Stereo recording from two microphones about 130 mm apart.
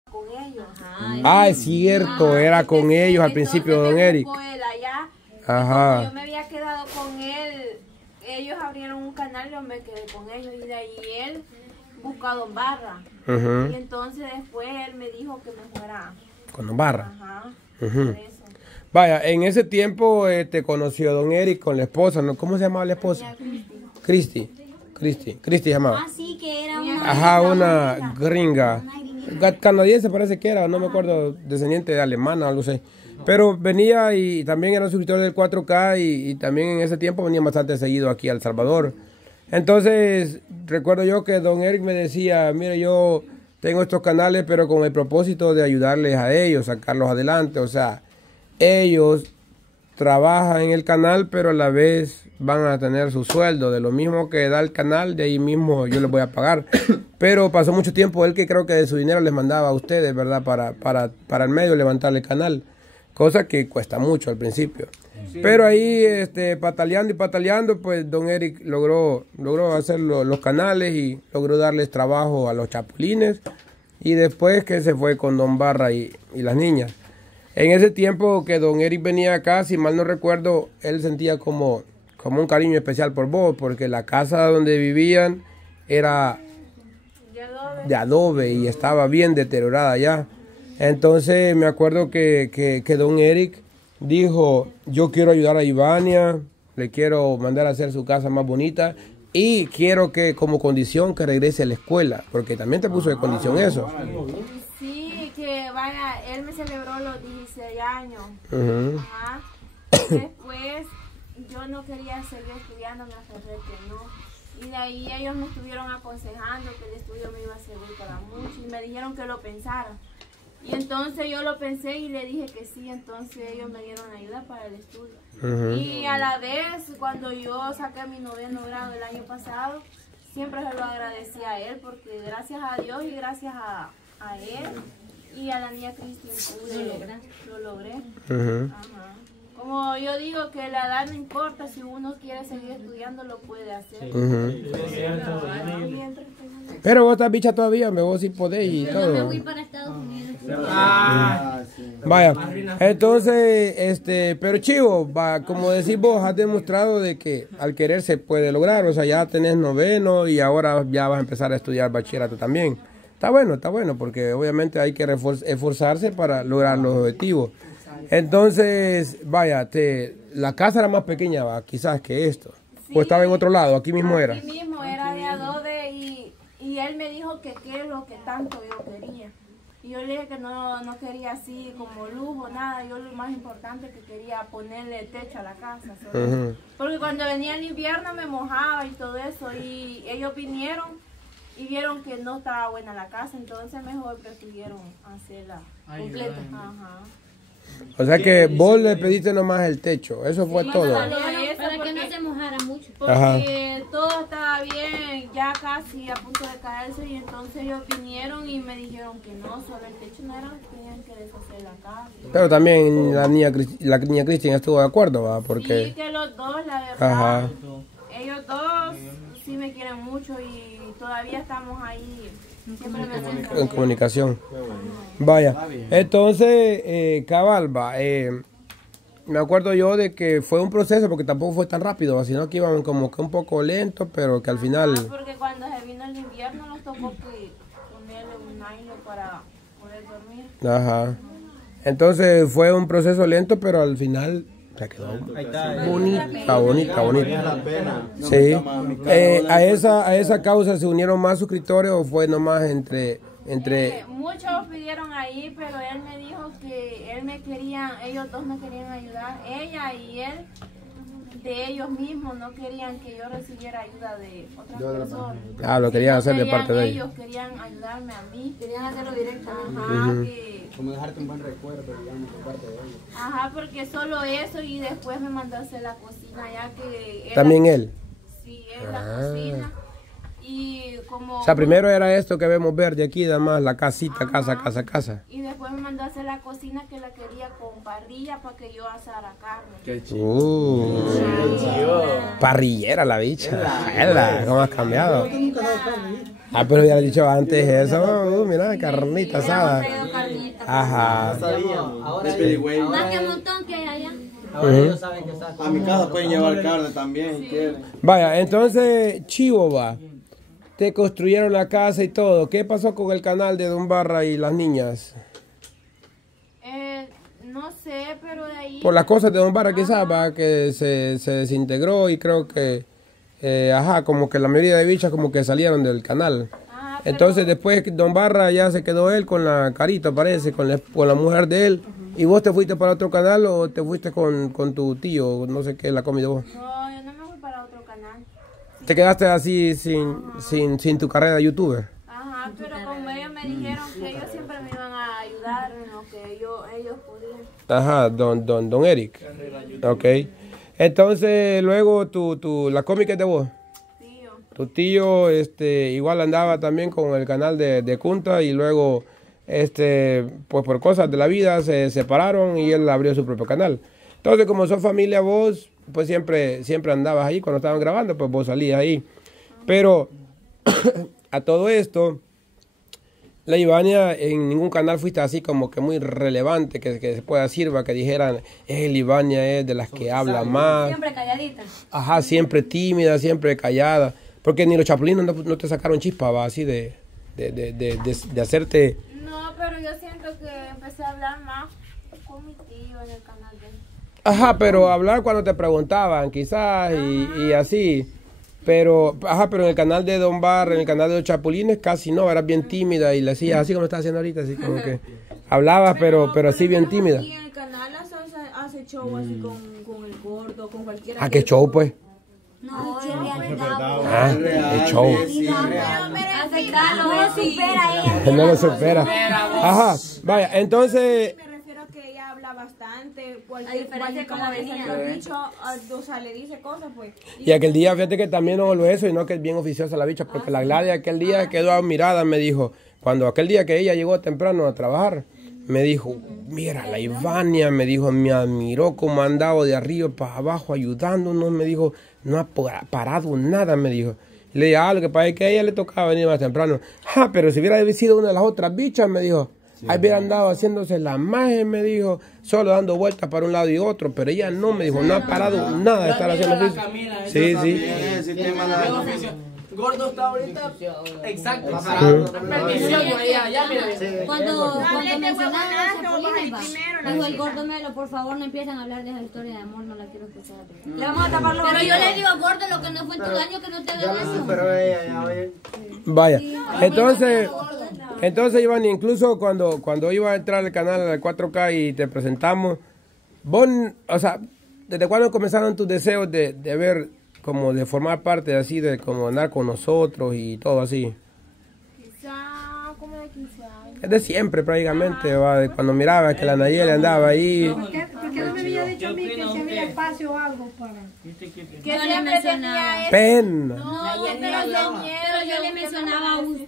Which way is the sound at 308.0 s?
15° left (ahead or behind).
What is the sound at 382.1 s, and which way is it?
Speech, 5° right (ahead or behind).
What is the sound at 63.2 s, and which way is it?
A man's voice, 15° left (ahead or behind).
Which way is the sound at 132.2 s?
20° left (ahead or behind).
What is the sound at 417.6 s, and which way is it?
Speech, 15° right (ahead or behind).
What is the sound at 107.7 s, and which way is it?
A woman's voice, 15° left (ahead or behind).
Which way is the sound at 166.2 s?
20° left (ahead or behind).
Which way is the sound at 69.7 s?
30° left (ahead or behind).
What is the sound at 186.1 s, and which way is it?
A man's voice, 30° left (ahead or behind).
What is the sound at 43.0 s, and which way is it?
A man's voice, 15° left (ahead or behind).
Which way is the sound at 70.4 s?
15° left (ahead or behind).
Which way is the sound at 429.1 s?
Centre (ahead or behind).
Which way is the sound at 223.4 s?
35° left (ahead or behind).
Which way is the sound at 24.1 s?
30° left (ahead or behind).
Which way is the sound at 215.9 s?
10° left (ahead or behind).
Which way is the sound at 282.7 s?
20° left (ahead or behind).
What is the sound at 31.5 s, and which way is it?
A man's voice, 20° left (ahead or behind).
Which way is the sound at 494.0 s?
15° left (ahead or behind).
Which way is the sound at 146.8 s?
35° left (ahead or behind).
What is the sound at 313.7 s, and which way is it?
Speech, 20° left (ahead or behind).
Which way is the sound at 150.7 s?
25° left (ahead or behind).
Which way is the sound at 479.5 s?
10° left (ahead or behind).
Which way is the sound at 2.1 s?
15° left (ahead or behind).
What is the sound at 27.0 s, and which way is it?
Speech, 5° left (ahead or behind).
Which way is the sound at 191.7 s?
15° left (ahead or behind).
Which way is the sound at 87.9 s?
20° left (ahead or behind).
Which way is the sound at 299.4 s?
25° left (ahead or behind).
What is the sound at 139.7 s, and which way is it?
A woman's voice, 15° left (ahead or behind).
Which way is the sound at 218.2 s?
10° left (ahead or behind).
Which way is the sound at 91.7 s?
10° left (ahead or behind).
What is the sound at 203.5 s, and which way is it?
Child singing, 30° right (ahead or behind).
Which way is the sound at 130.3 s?
20° left (ahead or behind).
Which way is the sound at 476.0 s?
30° left (ahead or behind).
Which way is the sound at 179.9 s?
20° left (ahead or behind).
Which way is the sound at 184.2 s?
15° left (ahead or behind).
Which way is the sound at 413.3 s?
Centre (ahead or behind).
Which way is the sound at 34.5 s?
30° left (ahead or behind).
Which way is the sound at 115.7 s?
15° left (ahead or behind).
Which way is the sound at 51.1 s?
10° left (ahead or behind).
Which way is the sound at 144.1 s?
25° left (ahead or behind).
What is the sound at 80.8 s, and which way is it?
A man's voice, 25° left (ahead or behind).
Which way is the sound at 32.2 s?
35° left (ahead or behind).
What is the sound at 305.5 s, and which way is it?
A man's voice, 90° left.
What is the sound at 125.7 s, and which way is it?
A woman's voice, 15° left (ahead or behind).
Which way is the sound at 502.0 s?
15° left (ahead or behind).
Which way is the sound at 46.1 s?
15° left (ahead or behind).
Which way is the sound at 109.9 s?
20° left (ahead or behind).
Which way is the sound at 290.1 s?
25° left (ahead or behind).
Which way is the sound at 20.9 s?
30° left (ahead or behind).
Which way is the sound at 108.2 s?
30° left (ahead or behind).